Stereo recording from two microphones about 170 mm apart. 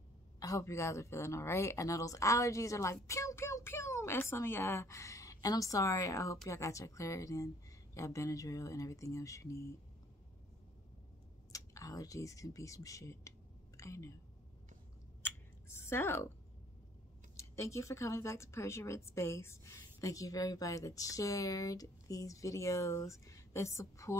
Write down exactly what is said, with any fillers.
I hope you guys are feeling all right. I know those allergies are like pew, pew, pew at some of y'all. And I'm sorry. I hope y'all got your Claritin, y'all Benadryl, and everything else you need. Allergies can be some shit. I know. So, thank you for coming back to Persia Red Space. Thank you for everybody that shared these videos, that support.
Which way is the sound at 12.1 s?
20° left (ahead or behind).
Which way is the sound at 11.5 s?
20° left (ahead or behind).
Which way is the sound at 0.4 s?
20° left (ahead or behind).